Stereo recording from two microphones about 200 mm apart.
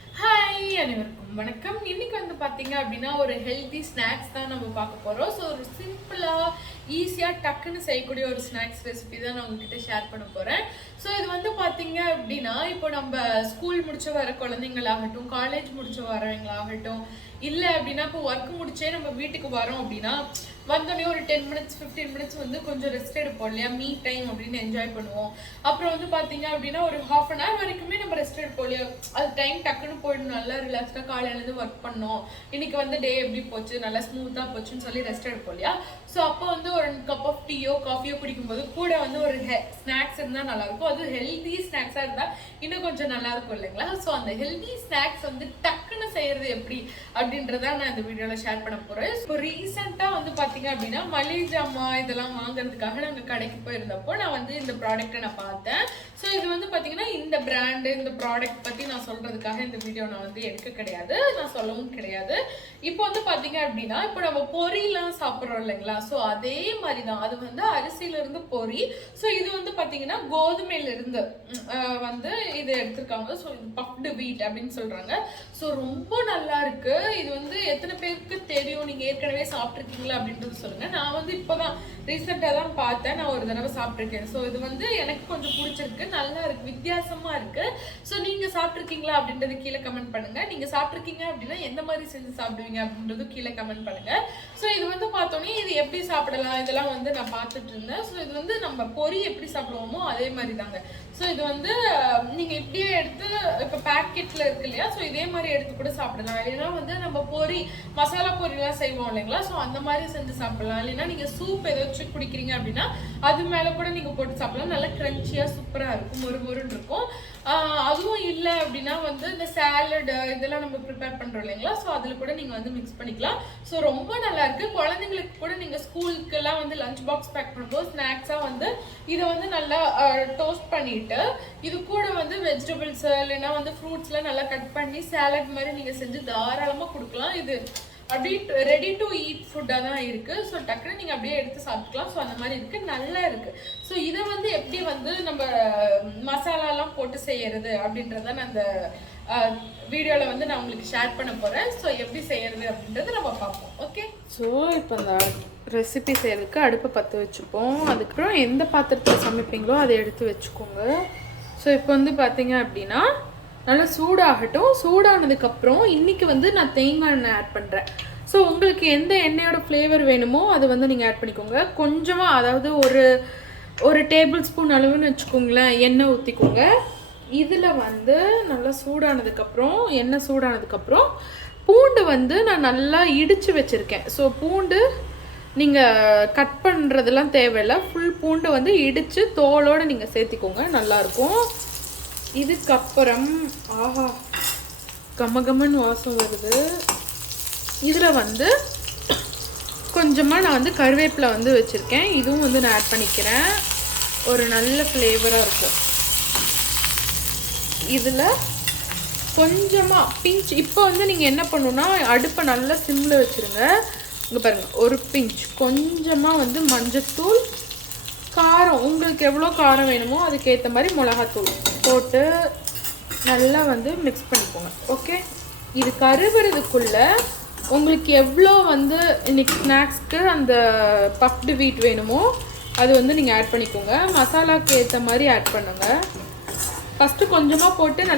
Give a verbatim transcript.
Hi அனைவருக்கும் வணக்கம். இன்னைக்கு வந்து பார்த்தீங்க அப்படின்னா ஒரு ஹெல்தி ஸ்நாக்ஸ் தான் நம்ம பார்க்க போகிறோம். ஸோ ஒரு சிம்பிளாக ஈஸியாக டக்குன்னு செய்யக்கூடிய ஒரு ஸ்நாக்ஸ் ரெசிபி தான் நான் உங்ககிட்ட ஷேர் பண்ண போகிறேன். ஸோ இது வந்து பார்த்தீங்க அப்படின்னா இப்போ நம்ம ஸ்கூல் முடிச்ச வர குழந்தைங்களாகட்டும், காலேஜ் முடிச்ச வரவங்களாகட்டும், இல்லை அப்படின்னா இப்போ ஒர்க் முடிச்சே நம்ம வீட்டுக்கு வரோம் அப்படின்னா வந்தோடனே ஒரு டென் மினிட்ஸ் ஃபிஃப்டீன் மினிட்ஸ் வந்து கொஞ்சம் ரெஸ்ட் எடுப்போம் இல்லையா, மீ டைம் அப்படின்னு என்ஜாய் பண்ணுவோம். அப்புறம் வந்து பார்த்தீங்க அப்படின்னா ஒரு ஹாஃப் அன் ஹவர் வரைக்குமே நம்ம ரெஸ்ட் எடுப்போம் இல்லையா, அது டைம் டக்குன்னு போயிடும். நல்லா ரிலாக்ஸ்டாக காலையிலேருந்து ஒர்க் பண்ணோம், இன்னைக்கு வந்து டே எப்படி போச்சு, நல்லா ஸ்மூத்தாக போச்சுன்னு சொல்லி ரெஸ்ட் எடுப்போம் இல்லையா. ஸோ அப்போ வந்து ஒரு கப் ஆஃப் டீயோ காஃபியோ குடிக்கும்போது கூட வந்து ஒரு ஹெ ஸ்நாக்ஸ் இருந்தால் நல்லாயிருக்கும். அது ஹெல்தி ஸ்நாக்ஸாக இருந்தால் இன்னும் கொஞ்சம் நல்லாயிருக்கும் இல்லைங்களா. ஸோ அந்த ஹெல்தி ஸ்நாக்ஸ் வந்து டக்குன்னு செய்கிறது எப்படி அப்படின்றத நான் இந்த வீடியோவில் ஷேர் பண்ண போகிறேன். இப்போ ரீசெண்டாக வந்து பார்த்தீங்க அப்படின்னா மளிகை ஜாமான் இதெல்லாம் வாங்குறதுக்காக நாங்கள் கடைக்கு போயிருந்தப்போ நான் வந்து இந்த ப்ராடக்ட்டை நான் பார்த்தேன். ஸோ இது வந்து பார்த்தீங்கன்னா இந்த பிராண்டு இந்த ப்ராடக்ட் பற்றி நான் சொல்கிறதுக்காக இந்த வீடியோ நான் வந்து எடுக்க கிடையாது, நான் சொல்லவும் கிடையாது. இப்போ வந்து பார்த்தீங்க அப்படின்னா இப்போ நம்ம பொரியெல்லாம் சாப்பிட்றோம் இல்லைங்களா, ஸோ அதே மாதிரி தான் அது வந்து அரிசியிலிருந்து பொரி. ஸோ இது வந்து பார்த்தீங்கன்னா கோதுமையிலிருந்து வந்து இது எடுத்திருக்காங்க. ஸோ இது பஃப்டு வீட் அப்படின்னு சொல்கிறாங்க. ஸோ ரொம்ப நல்லா இருக்கு. இது வந்து எத்தனை பேருக்கு தெரியும், நீங்கள் ஏற்கனவே சாப்பிட்ருக்கீங்களா அப்படின்றது சொல்லுங்கள். நான் வந்து இப்போ தான் ரீசெண்டாக தான் பார்த்தேன், நான் ஒரு தடவை சாப்பிட்ருக்கேன். ஸோ இது வந்து எனக்கு கொஞ்சம் பிடிச்சிருக்கு, நல்லா இருக்கு, வித்தியாசமாக இருக்கு. ஸோ நீங்கள் சாப்பிட்ருக்கீங்களா அப்படின்றது கீழே கமெண்ட் பண்ணுங்கள். நீங்கள் சாப்பிட்ருக்கீங்க அப்படின்னா எந்த மாதிரி செஞ்சு சாப்பிடுவீங்க அப்படின்றது கீழே கமெண்ட் பண்ணுங்கள். ஸோ இது வந்து பார்த்தோன்னே இது எப்படி சாப்பிடலாம் இதெல்லாம் வந்து நான் பார்த்துட்டு இருந்தேன். ஸோ இது வந்து நம்ம பொரி எப்படி சாப்பிடுவோமோ அதே மாதிரி தாங்க. ஸோ இது வந்து நீங்கள் இப்படியே எடுத்து இப்போ பேக்கெட்டில் இருக்கு இல்லையா, ஸோ இதே மாதிரி எடுத்து கூட சாப்பிடலாம். இல்லைன்னா வந்து நம்ம பொரி மசாலா பொரியெல்லாம் செய்வோம் இல்லைங்களா, ஸோ அந்த மாதிரி செஞ்சு சாப்பிடலாம். இல்லைன்னா நீங்கள் சூப் ஏதாச்சும் குடிக்கிறீங்க அப்படின்னா அது மேலே கூட நீங்கள் போட்டு சாப்பிடலாம். நல்லா கிரன்ச்சியாக சூப்பராக இருக்கும், மொறு மொறுன்னு இருக்கும். அதுவும் இல்லை அப்படின்னா வந்து இந்த சாலடு இதெல்லாம் நம்ம ப்ரிப்பேர் பண்ணுறோம் இல்லைங்களா, ஸோ அதில் கூட நீங்கள் வந்து மிக்ஸ் பண்ணிக்கலாம். ஸோ ரொம்ப நல்லா இருக்கு. குழந்தைங்களுக்கு கூட நீங்கள் ஸ்கூலுக்கெல்லாம் வந்து லஞ்ச் பாக்ஸ் பேக் பண்ணும்போது ஸ்நாக்ஸாக வந்து இதை வந்து நல்லா டோஸ்ட் பண்ணிட்டு இது கூட வந்து வெஜிடபிள்ஸ் இல்லைன்னா வந்து ஃப்ரூட்ஸ்லாம் நல்லா கட் பண்ணி சாலட் மாதிரி நீங்கள் செஞ்சு தாராளமாக கொடுக்கலாம். இது அப்படி ரெடி டு ஈட் ஃபுட்டாக தான் இருக்குது. ஸோ டக்குன்னு நீங்கள் அப்படியே எடுத்து சாப்பிட்டுக்கலாம். ஸோ அந்த மாதிரி இருக்குது, நல்லா இருக்குது. ஸோ இதை வந்து எப்படி வந்து நம்ம மசாலாலாம் போட்டு செய்யறது அப்படின்றத நான் அந்த வீடியோவில் வந்து நான் உங்களுக்கு ஷேர் பண்ண போகிறேன். ஸோ எப்படி செய்யறது அப்படின்றத நம்ம பார்ப்போம். ஓகே, ஸோ இப்போ இந்த ரெசிபி செய்யறதுக்கு அடுப்பை பற்ற வச்சுப்போம். அதுக்கப்புறம் எந்த பாத்திரத்தில் சமைப்பீங்களோ அதை எடுத்து வச்சுக்கோங்க. ஸோ இப்போ வந்து பார்த்தீங்க அப்படின்னா நல்லா சூடாகட்டும். சூடானதுக்கப்புறம் இன்றைக்கி வந்து நான் தேங்காய் எண்ணெய் ஆட் பண்ணுறேன். ஸோ உங்களுக்கு எந்த எண்ணெயோட ஃப்ளேவர் வேணுமோ அதை வந்து நீங்கள் ஆட் பண்ணிக்கோங்க. கொஞ்சமாக, அதாவது ஒரு ஒரு டேபிள் ஸ்பூன் அளவுன்னு வச்சுக்கோங்களேன், எண்ணெய் ஊற்றிக்கோங்க. இதில் வந்து நல்லா சூடானதுக்கப்புறம் எண்ணெய் சூடானதுக்கப்புறம் பூண்டு வந்து நான் நல்லா இடித்து வச்சுருக்கேன். ஸோ பூண்டு நீங்கள் கட் பண்ணுறதுலாம் தேவையில்லை, ஃபுல் பூண்டு வந்து இடித்து தோலோடு நீங்கள் சேர்த்திக்கோங்க, நல்லாயிருக்கும். இதுக்கப்புறம் ஆஹா கமகமன் வாசம் வருது. இதில் வந்து கொஞ்சமாக நான் வந்து கருவேப்பிலை வந்து வச்சுருக்கேன், இதுவும் வந்து நான் ஆட் பண்ணிக்கிறேன், ஒரு நல்ல ஃப்ளேவராக இருக்கும். இதில் கொஞ்சமாக பிஞ்ச், இப்போ வந்து நீங்கள் என்ன பண்ணணுன்னா அடுப்பை நல்லா சிம்மில் வச்சுருங்க. இங்கே பாருங்கள், ஒரு பிஞ்ச் கொஞ்சமாக வந்து மஞ்சத்தூள், காரம் உங்களுக்கு எவ்வளோ காரம் வேணுமோ அதுக்கேற்ற மாதிரி மிளகாத்தூள் போட்டு நல்லா வந்து மிக்ஸ் பண்ணிக்கோங்க. ஓகே, இது கருவுறதுக்குள்ளே உங்களுக்கு எவ்வளோ வந்து இன்றைக்கி ஸ்நாக்ஸ்க்கு அந்த பஃப்டு வீட் வேணுமோ அது வந்து நீங்கள் ஆட் பண்ணிக்கோங்க. மசாலாவுக்கு ஏற்ற மாதிரி ஆட் பண்ணுங்கள். ஃபஸ்ட்டு கொஞ்சமாக போட்டு நல்லா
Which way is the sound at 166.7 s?
25° right (ahead or behind).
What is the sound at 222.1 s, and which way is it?
Cutlery, 10° right (ahead or behind).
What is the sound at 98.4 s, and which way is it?
A woman's voice, centre (ahead or behind).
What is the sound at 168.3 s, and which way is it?
A woman's voice, 10° right (ahead or behind).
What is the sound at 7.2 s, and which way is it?
A woman's voice, 5° left (ahead or behind).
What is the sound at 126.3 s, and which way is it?
A woman's voice, centre (ahead or behind).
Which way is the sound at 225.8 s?
15° left (ahead or behind).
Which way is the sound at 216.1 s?
20° left (ahead or behind).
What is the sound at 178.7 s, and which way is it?
A woman's voice, 35° right (ahead or behind).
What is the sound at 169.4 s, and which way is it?
A woman's voice, 20° left (ahead or behind).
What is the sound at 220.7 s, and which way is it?
Speech, 20° left (ahead or behind).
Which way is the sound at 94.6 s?
5° left (ahead or behind).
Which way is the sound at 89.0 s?
5° left (ahead or behind).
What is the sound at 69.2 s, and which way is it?
A woman's voice, 5° left (ahead or behind).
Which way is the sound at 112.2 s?
5° left (ahead or behind).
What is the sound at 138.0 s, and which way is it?
A woman's voice, centre (ahead or behind).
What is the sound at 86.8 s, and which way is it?
A woman's voice, 5° left (ahead or behind).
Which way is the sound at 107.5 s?
Centre (ahead or behind).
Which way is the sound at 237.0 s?
30° left (ahead or behind).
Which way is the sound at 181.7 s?
Centre (ahead or behind).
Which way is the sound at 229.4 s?
10° left (ahead or behind).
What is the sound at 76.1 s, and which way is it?
A woman's voice, 5° left (ahead or behind).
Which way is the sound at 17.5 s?
Centre (ahead or behind).